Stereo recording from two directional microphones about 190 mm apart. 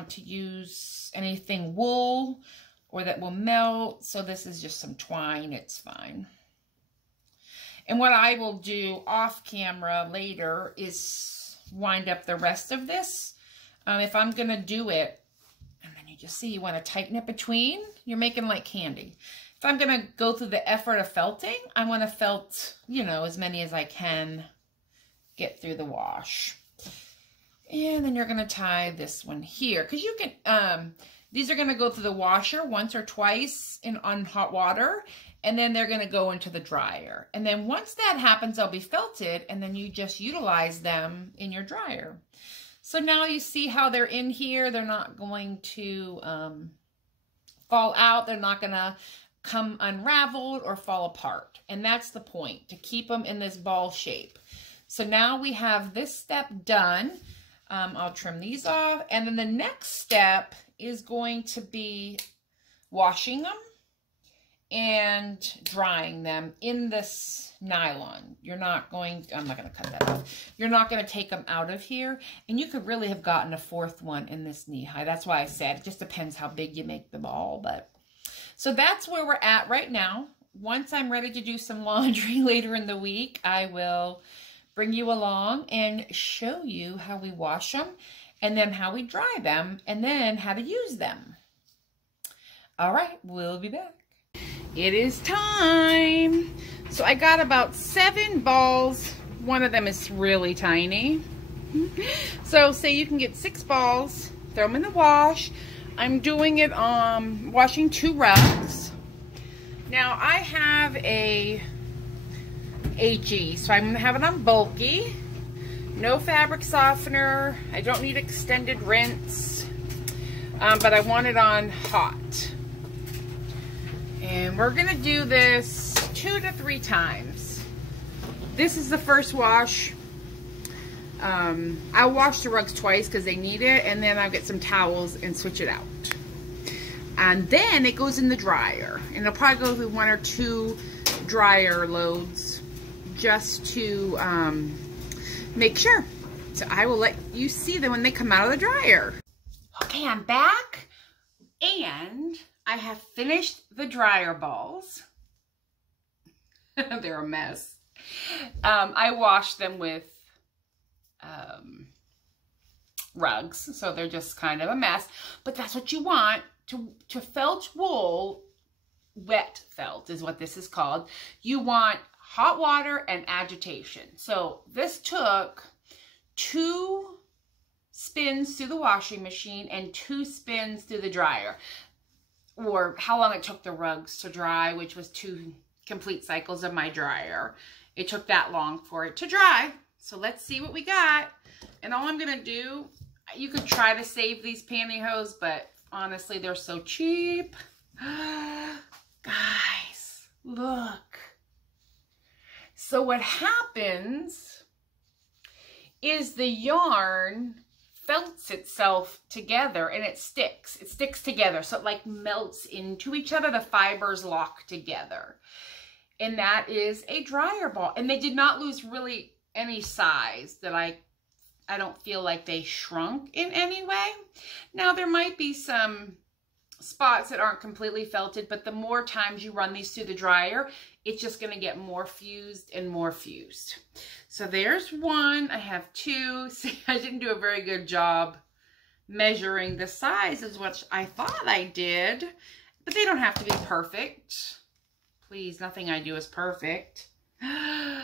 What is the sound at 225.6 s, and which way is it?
Speech, centre (ahead or behind).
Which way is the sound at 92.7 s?
35° left (ahead or behind).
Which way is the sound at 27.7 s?
40° left (ahead or behind).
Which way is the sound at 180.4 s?
5° left (ahead or behind).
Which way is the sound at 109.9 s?
Centre (ahead or behind).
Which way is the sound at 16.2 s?
40° left (ahead or behind).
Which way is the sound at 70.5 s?
40° left (ahead or behind).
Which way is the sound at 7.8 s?
40° left (ahead or behind).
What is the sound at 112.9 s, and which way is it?
A woman's voice, 10° left (ahead or behind).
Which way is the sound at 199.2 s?
5° left (ahead or behind).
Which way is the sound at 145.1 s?
15° left (ahead or behind).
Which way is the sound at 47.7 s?
35° left (ahead or behind).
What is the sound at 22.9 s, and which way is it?
Speech, 40° left (ahead or behind).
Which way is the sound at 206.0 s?
5° left (ahead or behind).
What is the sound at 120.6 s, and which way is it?
Speech, 5° left (ahead or behind).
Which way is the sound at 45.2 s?
35° left (ahead or behind).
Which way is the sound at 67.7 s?
35° left (ahead or behind).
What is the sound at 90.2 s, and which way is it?
Speech, 35° left (ahead or behind).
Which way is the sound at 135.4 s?
15° left (ahead or behind).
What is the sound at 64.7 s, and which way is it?
A woman's voice, 35° left (ahead or behind).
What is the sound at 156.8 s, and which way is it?
Speech, 10° left (ahead or behind).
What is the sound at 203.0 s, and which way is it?
A woman's voice, 10° left (ahead or behind).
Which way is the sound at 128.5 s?
10° left (ahead or behind).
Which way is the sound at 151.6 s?
Centre (ahead or behind).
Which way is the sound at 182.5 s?
5° left (ahead or behind).